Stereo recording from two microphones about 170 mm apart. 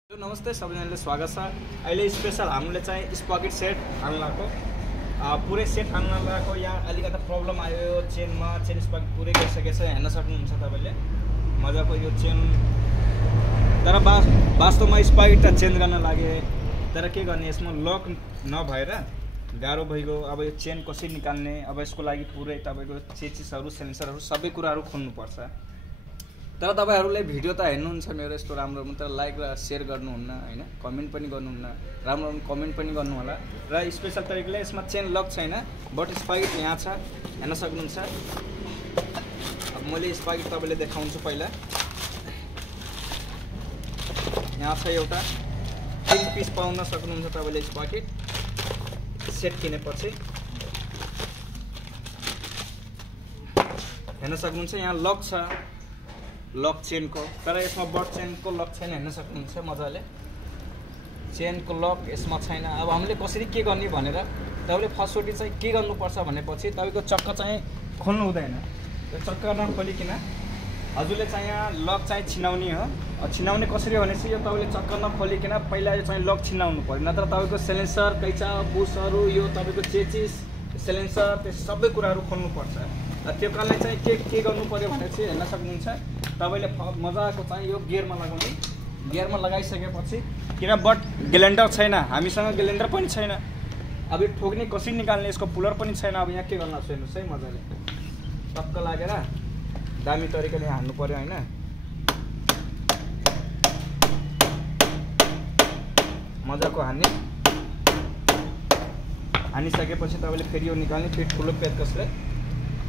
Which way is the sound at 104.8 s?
10° right (ahead or behind).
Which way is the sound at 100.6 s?
15° left (ahead or behind).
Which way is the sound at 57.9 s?
15° right (ahead or behind).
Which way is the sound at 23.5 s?
15° right (ahead or behind).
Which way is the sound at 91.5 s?
5° left (ahead or behind).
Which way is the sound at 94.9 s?
10° left (ahead or behind).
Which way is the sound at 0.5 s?
15° right (ahead or behind).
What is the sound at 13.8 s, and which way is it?
Speech, 35° right (ahead or behind).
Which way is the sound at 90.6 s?
5° left (ahead or behind).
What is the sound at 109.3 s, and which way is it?
Speech, 5° left (ahead or behind).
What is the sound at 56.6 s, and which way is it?
Speech, 40° right (ahead or behind).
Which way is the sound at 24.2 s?
25° right (ahead or behind).